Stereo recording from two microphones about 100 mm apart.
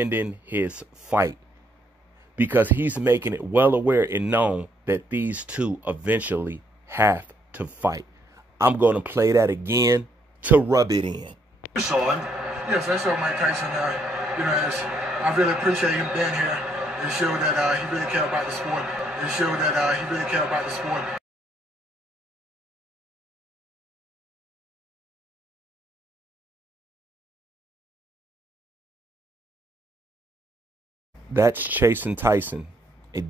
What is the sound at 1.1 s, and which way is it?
Speech, 30° right (ahead or behind).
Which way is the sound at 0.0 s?
20° right (ahead or behind).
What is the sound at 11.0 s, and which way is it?
Speech, 50° right (ahead or behind).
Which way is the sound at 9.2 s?
30° right (ahead or behind).